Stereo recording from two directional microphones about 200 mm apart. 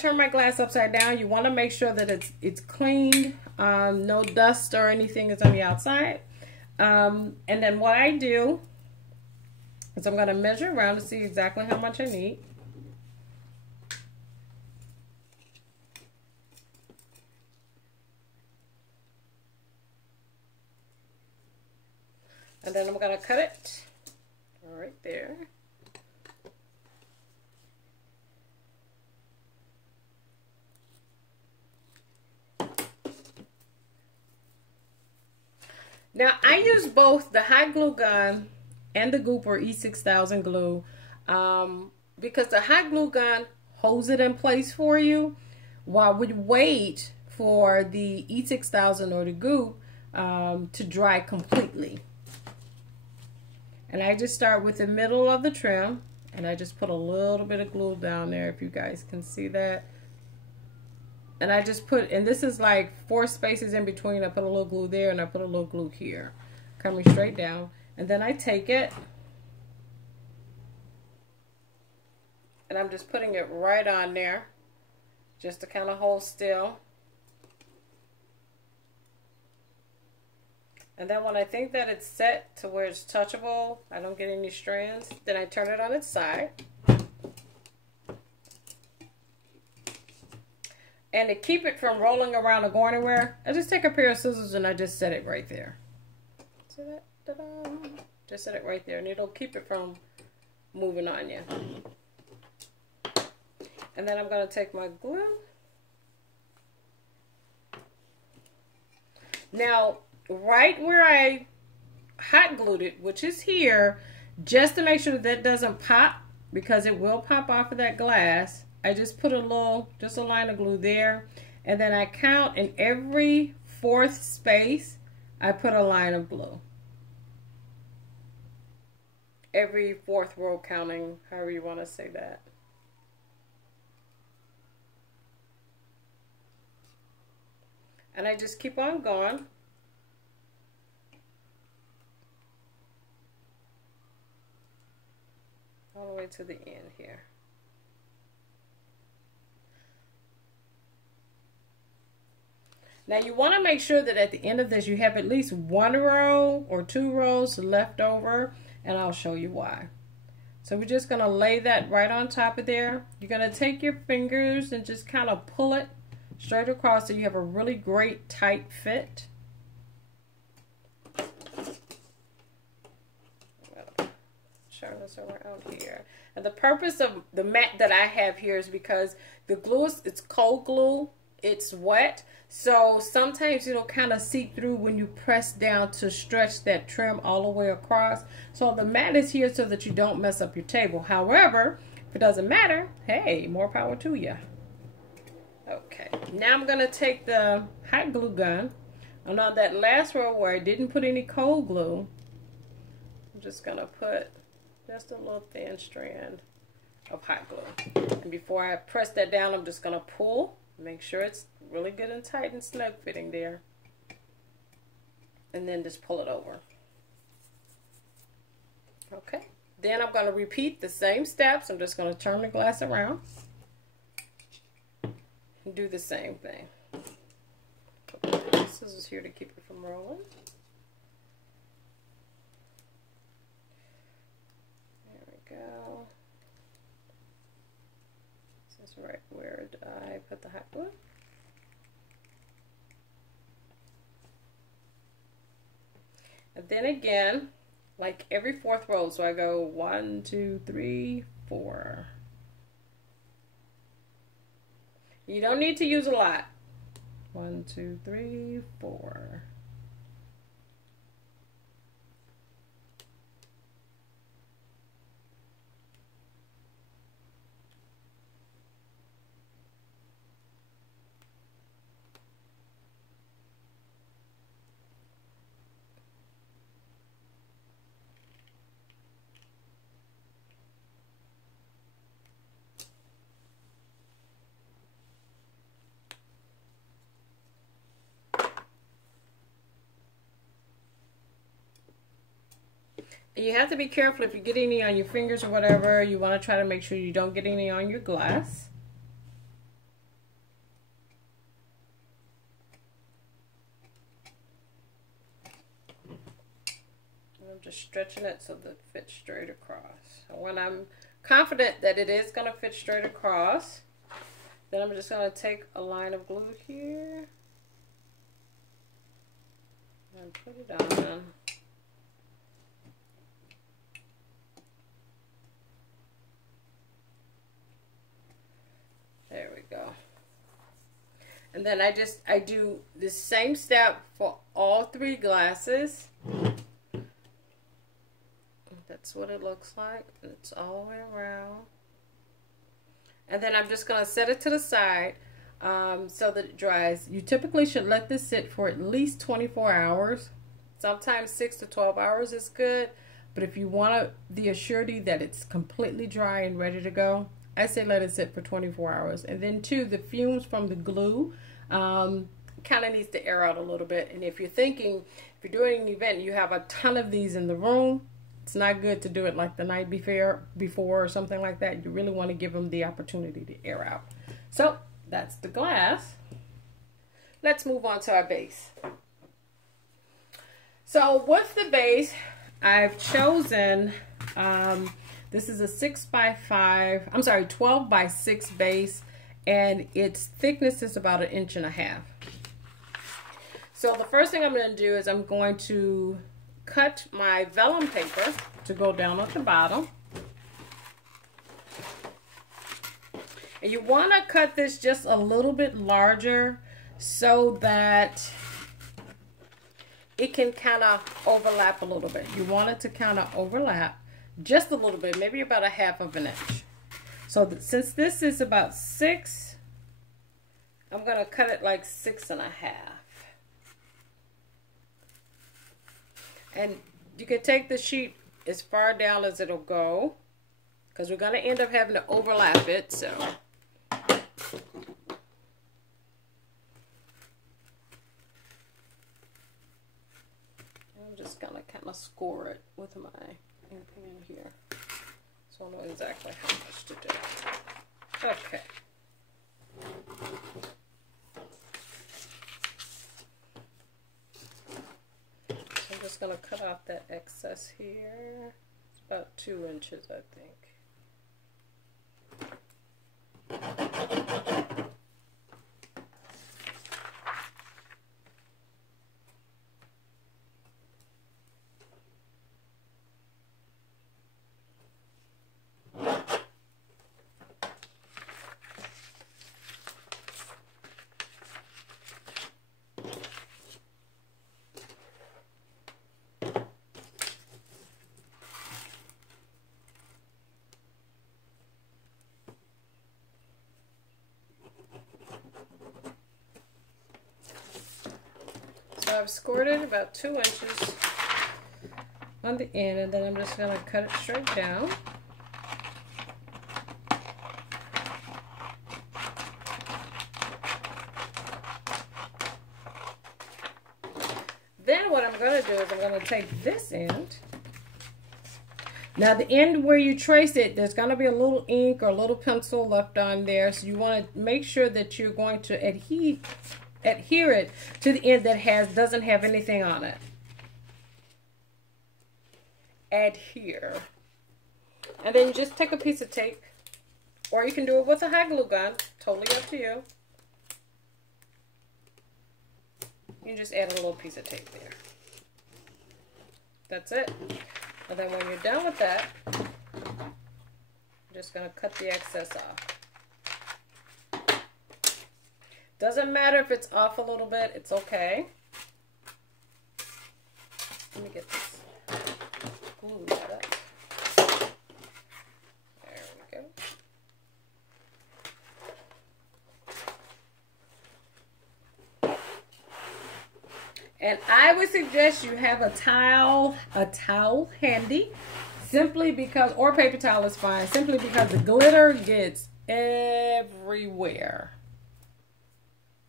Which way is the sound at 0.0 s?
45° right (ahead or behind).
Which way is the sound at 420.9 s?
45° right (ahead or behind).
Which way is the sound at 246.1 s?
45° right (ahead or behind).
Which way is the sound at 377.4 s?
50° right (ahead or behind).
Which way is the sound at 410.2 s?
40° right (ahead or behind).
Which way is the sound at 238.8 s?
45° right (ahead or behind).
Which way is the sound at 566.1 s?
50° right (ahead or behind).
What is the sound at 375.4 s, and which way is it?
Speech, 40° right (ahead or behind).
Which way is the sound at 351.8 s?
45° right (ahead or behind).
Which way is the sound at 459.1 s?
40° right (ahead or behind).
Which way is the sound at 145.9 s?
45° right (ahead or behind).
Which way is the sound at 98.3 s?
45° right (ahead or behind).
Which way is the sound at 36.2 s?
45° right (ahead or behind).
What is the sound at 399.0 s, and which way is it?
Speech, 45° right (ahead or behind).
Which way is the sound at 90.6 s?
45° right (ahead or behind).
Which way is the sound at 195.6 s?
45° right (ahead or behind).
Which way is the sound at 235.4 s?
50° right (ahead or behind).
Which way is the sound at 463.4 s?
10° right (ahead or behind).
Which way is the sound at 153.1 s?
40° right (ahead or behind).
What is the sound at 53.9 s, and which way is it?
A woman's voice, 45° right (ahead or behind).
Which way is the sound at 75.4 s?
45° right (ahead or behind).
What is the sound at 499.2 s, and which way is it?
Speech, 45° right (ahead or behind).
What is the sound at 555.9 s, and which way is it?
Speech, 45° right (ahead or behind).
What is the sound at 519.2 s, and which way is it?
Speech, 45° right (ahead or behind).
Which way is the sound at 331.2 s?
50° right (ahead or behind).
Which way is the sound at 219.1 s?
45° right (ahead or behind).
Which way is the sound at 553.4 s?
10° right (ahead or behind).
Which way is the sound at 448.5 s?
45° right (ahead or behind).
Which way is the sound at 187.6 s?
45° right (ahead or behind).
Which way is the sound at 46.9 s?
45° right (ahead or behind).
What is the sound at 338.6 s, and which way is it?
A woman's voice, 45° right (ahead or behind).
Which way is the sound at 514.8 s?
45° right (ahead or behind).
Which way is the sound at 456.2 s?
45° right (ahead or behind).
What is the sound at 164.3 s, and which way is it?
Speech, 45° right (ahead or behind).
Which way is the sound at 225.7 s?
45° right (ahead or behind).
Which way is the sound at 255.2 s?
45° right (ahead or behind).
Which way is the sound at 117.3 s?
45° right (ahead or behind).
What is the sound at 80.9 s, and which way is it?
Speech, 45° right (ahead or behind).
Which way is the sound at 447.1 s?
10° right (ahead or behind).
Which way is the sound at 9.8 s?
45° right (ahead or behind).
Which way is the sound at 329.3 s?
45° right (ahead or behind).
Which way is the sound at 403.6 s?
45° right (ahead or behind).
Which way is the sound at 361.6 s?
40° right (ahead or behind).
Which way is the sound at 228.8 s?
45° right (ahead or behind).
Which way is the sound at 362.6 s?
40° right (ahead or behind).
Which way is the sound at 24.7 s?
50° right (ahead or behind).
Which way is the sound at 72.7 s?
45° right (ahead or behind).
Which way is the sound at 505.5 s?
5° right (ahead or behind).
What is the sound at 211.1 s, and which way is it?
Speech, 45° right (ahead or behind).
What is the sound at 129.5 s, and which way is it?
A woman's voice, 45° right (ahead or behind).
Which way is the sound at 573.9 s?
45° right (ahead or behind).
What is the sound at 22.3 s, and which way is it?
Speech, 45° right (ahead or behind).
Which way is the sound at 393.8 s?
45° right (ahead or behind).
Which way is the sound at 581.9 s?
50° right (ahead or behind).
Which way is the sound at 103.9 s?
50° right (ahead or behind).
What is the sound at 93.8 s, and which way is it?
A woman's voice, 45° right (ahead or behind).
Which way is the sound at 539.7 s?
45° right (ahead or behind).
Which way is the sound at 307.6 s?
45° right (ahead or behind).